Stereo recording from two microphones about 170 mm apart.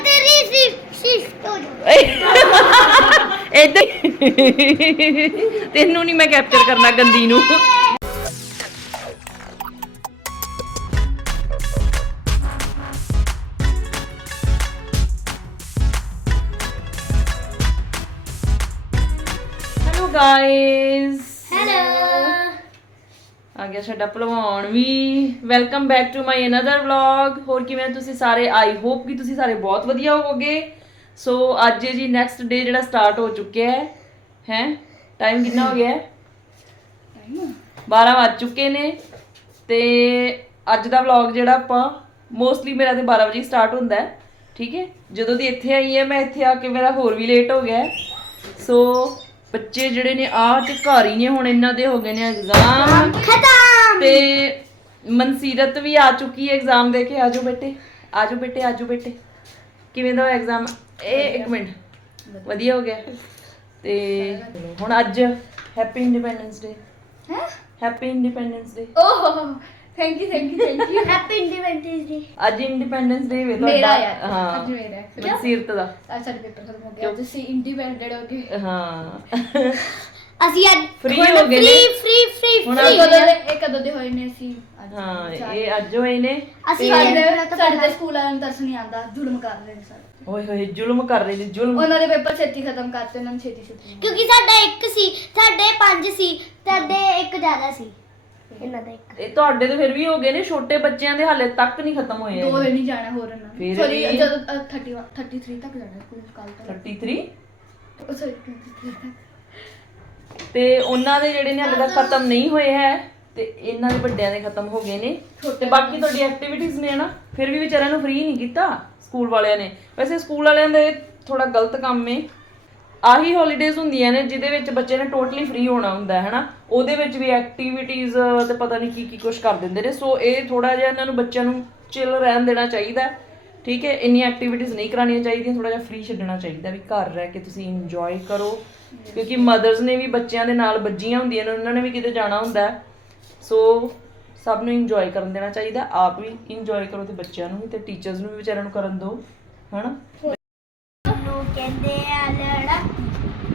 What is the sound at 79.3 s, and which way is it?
A woman's voice, 5° right (ahead or behind).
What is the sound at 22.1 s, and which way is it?
Child singing, 50° left (ahead or behind).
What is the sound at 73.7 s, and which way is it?
A woman's voice, 10° left (ahead or behind).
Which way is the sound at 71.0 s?
65° left (ahead or behind).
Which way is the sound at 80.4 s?
30° left (ahead or behind).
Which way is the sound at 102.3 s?
10° left (ahead or behind).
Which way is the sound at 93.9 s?
30° left (ahead or behind).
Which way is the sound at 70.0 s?
15° left (ahead or behind).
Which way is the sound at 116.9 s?
10° right (ahead or behind).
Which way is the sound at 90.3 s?
10° right (ahead or behind).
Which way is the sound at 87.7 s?
15° left (ahead or behind).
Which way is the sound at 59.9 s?
5° right (ahead or behind).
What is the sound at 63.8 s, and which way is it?
Speech, centre (ahead or behind).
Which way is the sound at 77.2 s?
25° left (ahead or behind).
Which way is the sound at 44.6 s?
5° right (ahead or behind).